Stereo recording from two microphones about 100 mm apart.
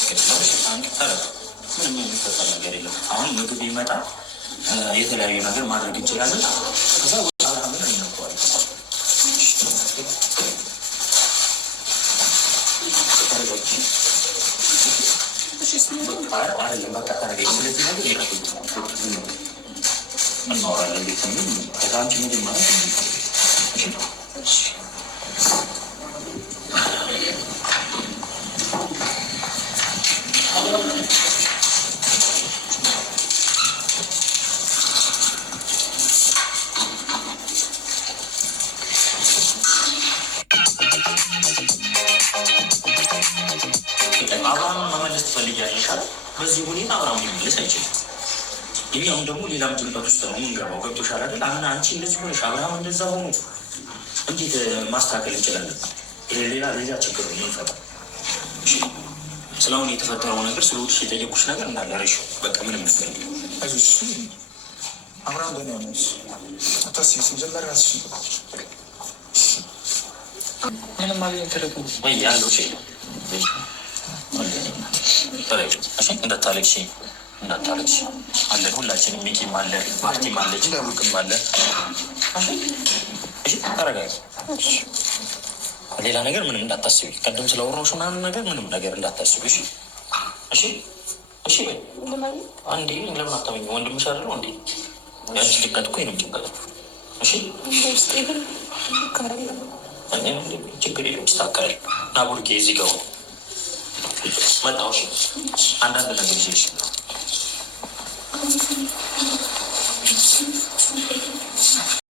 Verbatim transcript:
ምንም የሚፈጠር ነገር የለም። አሁን ምግብ ይመጣ የተለያዩ ነገር ማድረግ እንችላለን። ከዛ አብርሃምን እንነኳዋለን። አይደለም በቃ ታረገኝ። ስለዚህ ነገር ይቀጥሉ እናወራለን። ቤት ምን ከዛ አንቺ ምግብ ማለት አብርሃም መመለስ ትፈልጊያለሽ? በዚህ ሁኔታ አብርሃም ሊመለስ አይችልም። እኛም ደግሞ ሌላም ጭንቀት ውስጥ ነው የምንገባው። ገብቶሻል አይደል? አሁን አንቺ እንደዚህ ሆነሽ አብርሃም እንደዛ ሆኖ እንዴት ማስተካከል እንችላለን? ሌላ ሌላ ችግር ነው የሚፈጠረው። ስለአሁን የተፈጠረው ነገር ስለወድሽ የጠየቁሽ ነገር እንዳለ ረሺው በቃ ምንም መስለኝ አይዞሽ። አብርሃም ገና ነው አታስቢ። ሲጀመር ራስሽ ምንም ማለት ተረኩ ወይ ያለው እሺ እሺ እንዳታለቅሺ እንዳታለቅሺ አለ ሁላችንም ሚኪም አለ ማርቲም አለች ብሩክም አለ። እሺ ተረጋጊ። ሌላ ነገር ምንም እንዳታስቢ። ቀደም ስለወራሁሽ ምናምን ነገር ምንም ነገር እንዳታስቢ። እሺ እሺ እሺ በይ አንዴ ለምን አታመኝ? ወንድምሽ አይደል እንዴ? ያንቺ ጭንቀት እኮ ነው ጭንቀት። እሺ ችግር የለም ይስተካከላል። ና ቡርኬ እዚህ ጋር መጣሁ። አንዳንድ ነገር ይዤሽ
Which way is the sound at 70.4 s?
10° left (ahead or behind).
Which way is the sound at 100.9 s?
65° left (ahead or behind).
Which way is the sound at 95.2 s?
65° left (ahead or behind).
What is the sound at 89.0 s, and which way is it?
Speech, 70° left (ahead or behind).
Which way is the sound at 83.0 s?
15° left (ahead or behind).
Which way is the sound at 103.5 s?
65° left (ahead or behind).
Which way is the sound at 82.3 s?
15° left (ahead or behind).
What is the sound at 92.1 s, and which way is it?
A man's voice, 60° left (ahead or behind).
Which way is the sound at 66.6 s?
10° left (ahead or behind).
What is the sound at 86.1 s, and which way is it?
Speech, 65° left (ahead or behind).